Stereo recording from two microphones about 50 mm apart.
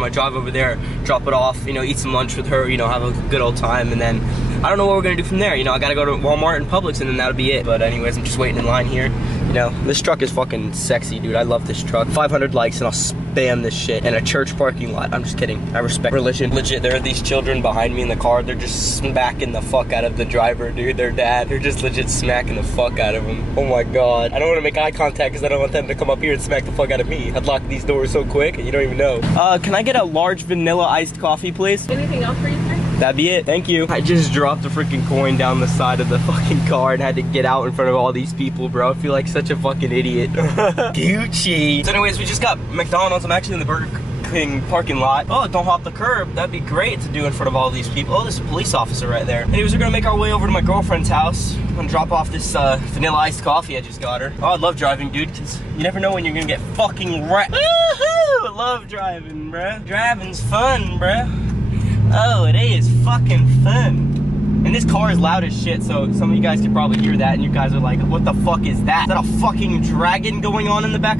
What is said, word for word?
I drive over there, drop it off, you know, eat some lunch with her, you know, have a good old time, and then I don't know what we're gonna do from there. You know, I gotta go to Walmart and Publix, and then that'll be it. But anyways, I'm just waiting in line here. You know, this truck is fucking sexy, dude. I love this truck. five hundred likes and I'll spam this shit in a church parking lot. I'm just kidding. I respect religion. Legit, there are these children behind me in the car. They're just smacking the fuck out of the driver, dude. Their dad. They're just legit smacking the fuck out of him. Oh my god. I don't want to make eye contact because I don't want them to come up here and smack the fuck out of me. I'd lock these doors so quick, you don't even know. Uh, can I get a large vanilla iced coffee, please? Anything else for you, sir? That'd be it. Thank you. I just dropped a freaking coin down the side of the fucking car and had to get out in front of all these people, bro. I feel like such a fucking idiot. Gucci. So anyways, we just got McDonald's. I'm actually in the Burger King parking lot. Oh, don't hop the curb. That'd be great to do in front of all these people. Oh, there's a police officer right there. Anyways, we're gonna make our way over to my girlfriend's house. I'm gonna drop off this uh, vanilla iced coffee I just got her. Oh, I love driving, dude, because you never know when you're gonna get fucking wrecked. Woohoo! I love driving, bruh. Driving's fun, bruh. Oh, it is fucking fun. And this car is loud as shit, so some of you guys can probably hear that, and you guys are like, what the fuck is that? Is that a fucking dragon going on in the back?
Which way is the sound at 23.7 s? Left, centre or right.
Centre.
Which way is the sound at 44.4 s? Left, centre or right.
Centre.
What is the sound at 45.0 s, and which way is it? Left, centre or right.
Speech, centre.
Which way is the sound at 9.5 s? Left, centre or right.
Centre.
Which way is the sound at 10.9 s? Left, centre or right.
Centre.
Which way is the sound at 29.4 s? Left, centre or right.
Left.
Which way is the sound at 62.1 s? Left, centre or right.
Centre.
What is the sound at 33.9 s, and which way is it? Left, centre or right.
Speech, centre.